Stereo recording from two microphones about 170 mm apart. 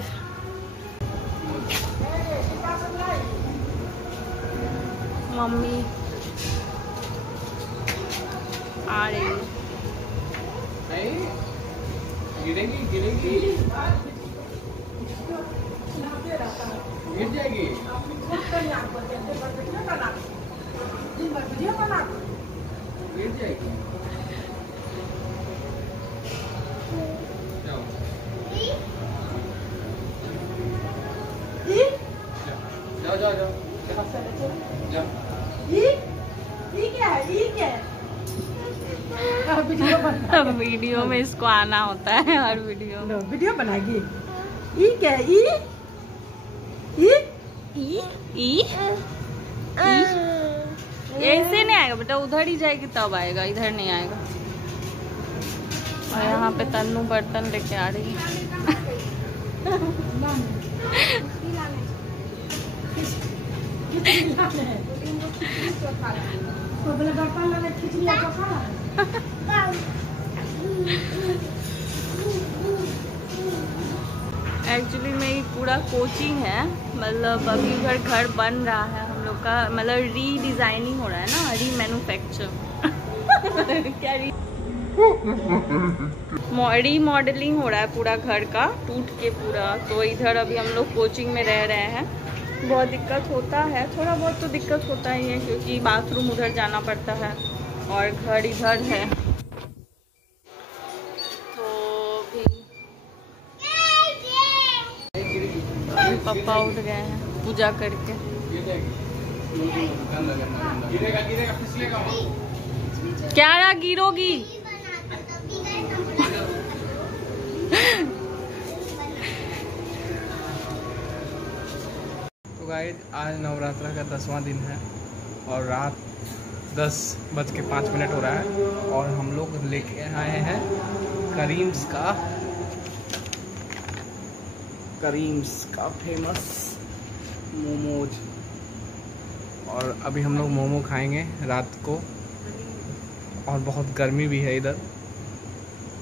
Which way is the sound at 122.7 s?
Centre (ahead or behind).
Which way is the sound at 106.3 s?
Centre (ahead or behind).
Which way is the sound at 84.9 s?
30° right (ahead or behind).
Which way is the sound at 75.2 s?
5° right (ahead or behind).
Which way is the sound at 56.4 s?
Centre (ahead or behind).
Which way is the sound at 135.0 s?
40° left (ahead or behind).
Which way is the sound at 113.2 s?
5° right (ahead or behind).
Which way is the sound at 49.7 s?
75° right (ahead or behind).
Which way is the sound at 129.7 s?
Centre (ahead or behind).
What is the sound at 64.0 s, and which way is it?
Speech, centre (ahead or behind).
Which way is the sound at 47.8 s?
35° right (ahead or behind).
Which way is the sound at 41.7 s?
15° right (ahead or behind).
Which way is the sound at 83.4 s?
15° right (ahead or behind).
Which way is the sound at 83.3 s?
15° right (ahead or behind).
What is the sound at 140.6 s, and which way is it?
A man's voice, 10° right (ahead or behind).